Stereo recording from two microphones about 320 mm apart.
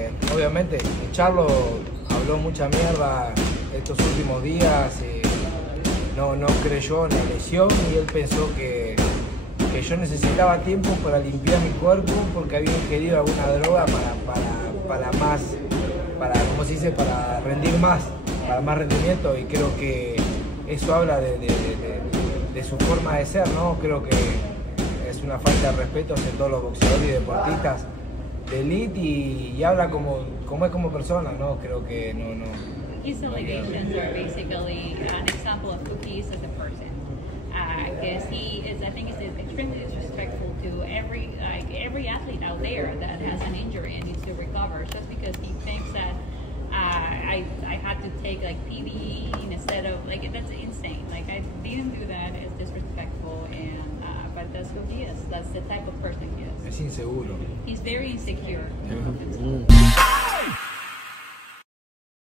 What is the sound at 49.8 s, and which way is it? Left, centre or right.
Speech, left.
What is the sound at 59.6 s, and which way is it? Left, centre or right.
Music, centre.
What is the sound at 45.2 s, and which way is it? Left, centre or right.
A woman's voice, left.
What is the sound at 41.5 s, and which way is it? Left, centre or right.
A woman's voice, left.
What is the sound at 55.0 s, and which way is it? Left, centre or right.
Speech, left.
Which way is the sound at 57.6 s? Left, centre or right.
Left.